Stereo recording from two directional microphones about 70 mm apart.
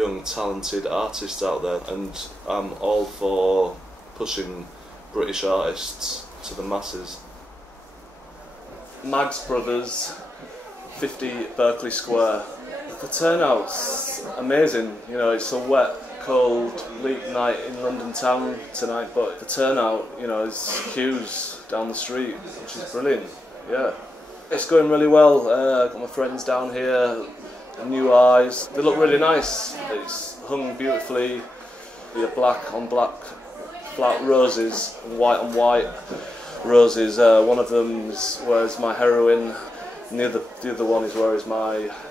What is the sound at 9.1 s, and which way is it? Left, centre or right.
Speech, centre.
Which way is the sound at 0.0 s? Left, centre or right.
Centre.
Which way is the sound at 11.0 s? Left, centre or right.
Centre.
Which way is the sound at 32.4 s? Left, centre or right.
Centre.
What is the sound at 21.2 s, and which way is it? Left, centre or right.
A man's voice, centre.